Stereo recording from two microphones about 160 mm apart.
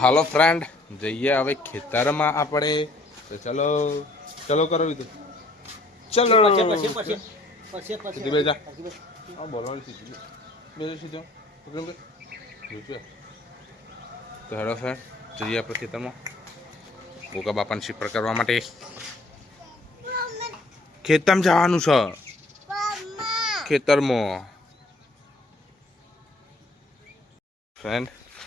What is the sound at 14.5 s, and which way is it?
A man's voice, 10° left (ahead or behind).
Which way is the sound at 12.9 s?
30° left (ahead or behind).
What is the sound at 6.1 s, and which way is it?
Speech, 35° left (ahead or behind).